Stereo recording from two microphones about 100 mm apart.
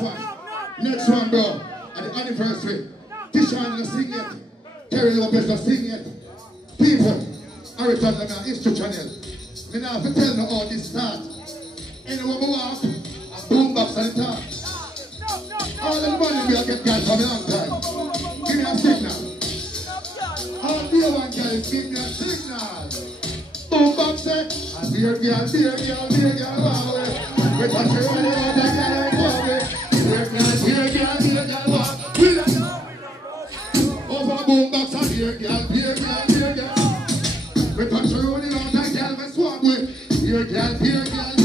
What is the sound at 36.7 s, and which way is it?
Music, centre (ahead or behind).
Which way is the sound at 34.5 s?
5° right (ahead or behind).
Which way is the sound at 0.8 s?
10° left (ahead or behind).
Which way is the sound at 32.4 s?
30° right (ahead or behind).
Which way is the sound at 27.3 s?
10° left (ahead or behind).